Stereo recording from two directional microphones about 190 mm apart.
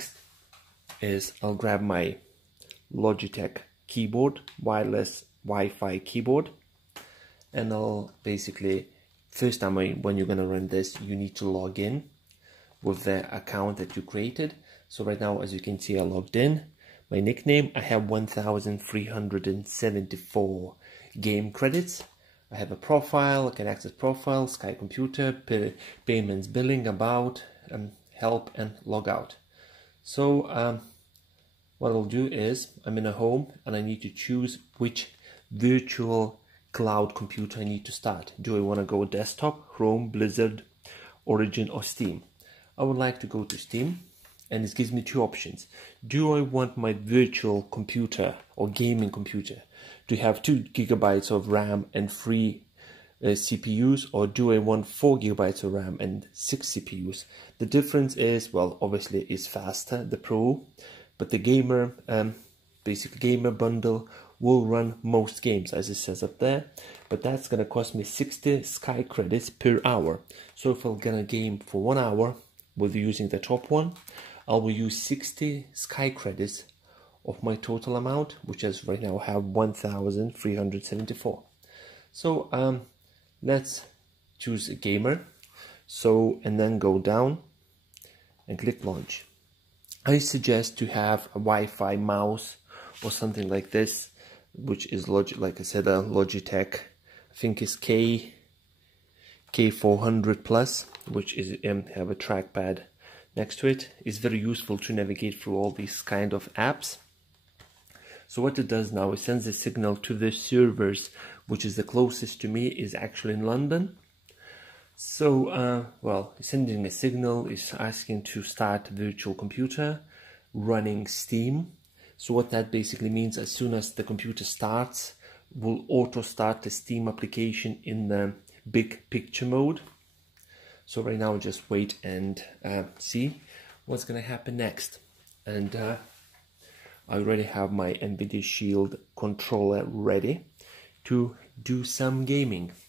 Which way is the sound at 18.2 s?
15° right (ahead or behind).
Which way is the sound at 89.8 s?
15° right (ahead or behind).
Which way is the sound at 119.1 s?
10° right (ahead or behind).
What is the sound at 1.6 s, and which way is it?
Speech, 10° right (ahead or behind).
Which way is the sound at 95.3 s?
20° right (ahead or behind).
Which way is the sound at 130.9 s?
20° right (ahead or behind).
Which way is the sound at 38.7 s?
10° right (ahead or behind).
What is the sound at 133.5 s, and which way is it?
Speech, 55° left (ahead or behind).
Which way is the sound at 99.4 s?
20° right (ahead or behind).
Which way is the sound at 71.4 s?
20° right (ahead or behind).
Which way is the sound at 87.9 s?
15° right (ahead or behind).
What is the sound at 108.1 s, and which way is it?
Speech, 15° right (ahead or behind).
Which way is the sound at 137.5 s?
20° right (ahead or behind).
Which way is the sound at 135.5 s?
55° right (ahead or behind).